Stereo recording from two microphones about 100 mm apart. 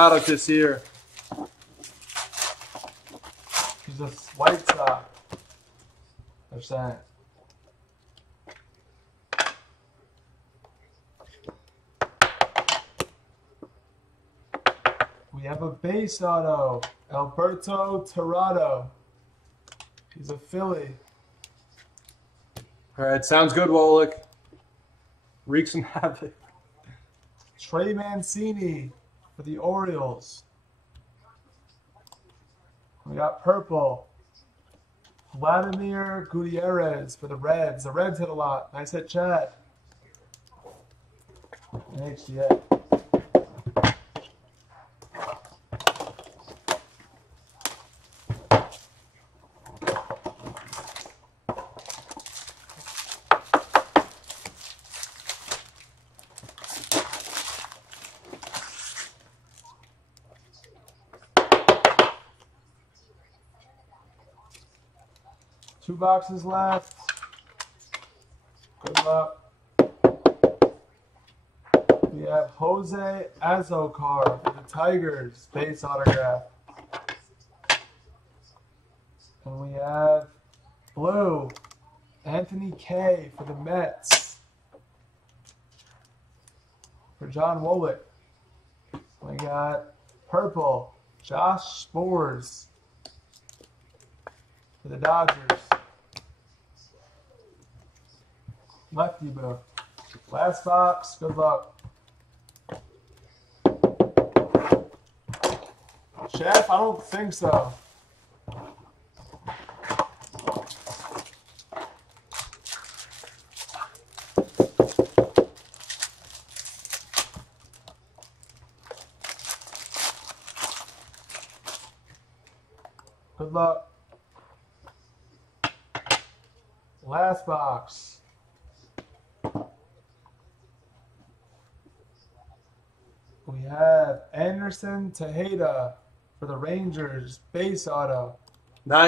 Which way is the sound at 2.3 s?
15° right (ahead or behind).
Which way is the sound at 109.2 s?
15° right (ahead or behind).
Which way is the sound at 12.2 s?
5° right (ahead or behind).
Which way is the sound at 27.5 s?
Centre (ahead or behind).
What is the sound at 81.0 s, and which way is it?
Speech, centre (ahead or behind).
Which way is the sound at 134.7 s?
5° right (ahead or behind).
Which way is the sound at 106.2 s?
5° right (ahead or behind).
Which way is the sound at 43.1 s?
20° right (ahead or behind).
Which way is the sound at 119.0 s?
10° right (ahead or behind).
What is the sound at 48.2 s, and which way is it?
Chopping, 15° right (ahead or behind).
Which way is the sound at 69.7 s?
10° left (ahead or behind).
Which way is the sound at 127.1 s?
Centre (ahead or behind).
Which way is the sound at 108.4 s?
10° right (ahead or behind).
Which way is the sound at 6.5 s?
5° right (ahead or behind).